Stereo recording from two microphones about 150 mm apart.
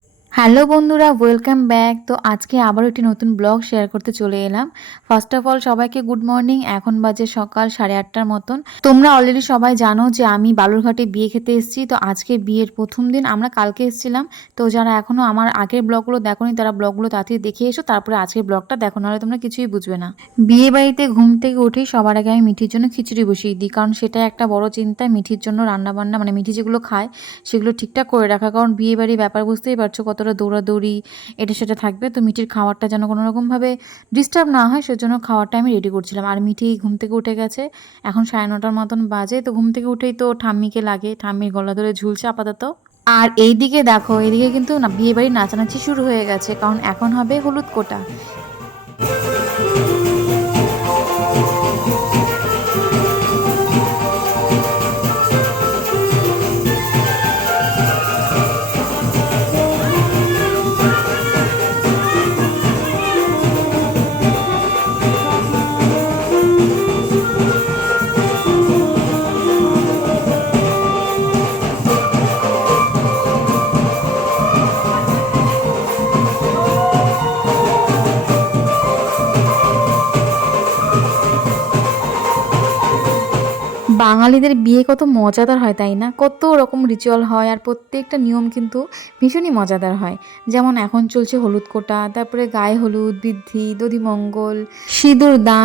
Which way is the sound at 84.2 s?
35° right (ahead or behind).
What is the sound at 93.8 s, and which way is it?
A woman's voice, 20° right (ahead or behind).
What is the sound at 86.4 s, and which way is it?
A woman's voice, 25° right (ahead or behind).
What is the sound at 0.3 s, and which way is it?
Speech, 30° right (ahead or behind).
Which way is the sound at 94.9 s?
40° right (ahead or behind).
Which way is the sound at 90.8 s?
35° right (ahead or behind).